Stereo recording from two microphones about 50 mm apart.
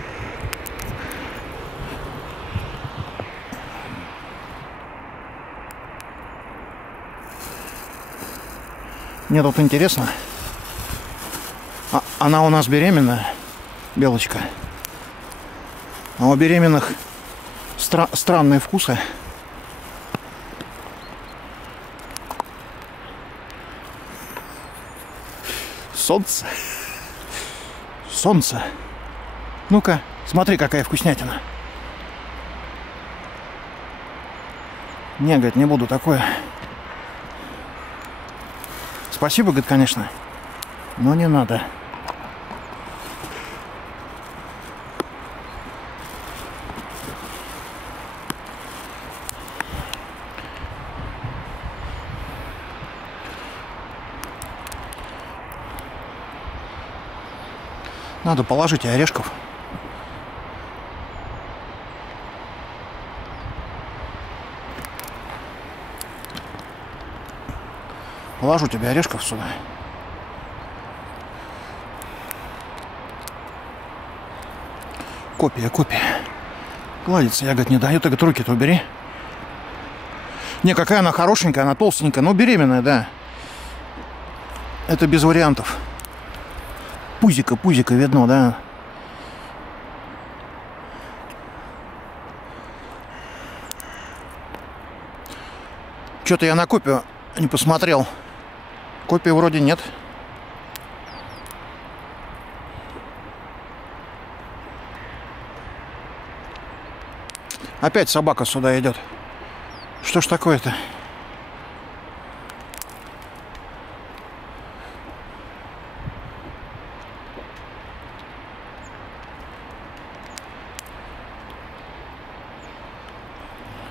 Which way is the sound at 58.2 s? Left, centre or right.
Centre.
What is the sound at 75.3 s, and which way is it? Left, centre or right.
Speech, centre.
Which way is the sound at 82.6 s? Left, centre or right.
Centre.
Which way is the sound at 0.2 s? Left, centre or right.
Centre.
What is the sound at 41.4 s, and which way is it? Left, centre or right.
Speech, centre.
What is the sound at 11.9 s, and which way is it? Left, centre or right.
Speech, centre.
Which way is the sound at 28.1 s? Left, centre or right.
Centre.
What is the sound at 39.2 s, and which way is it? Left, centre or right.
Speech, centre.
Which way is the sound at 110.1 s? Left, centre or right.
Centre.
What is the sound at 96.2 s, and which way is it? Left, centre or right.
Speech, centre.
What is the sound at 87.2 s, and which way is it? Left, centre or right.
Speech, centre.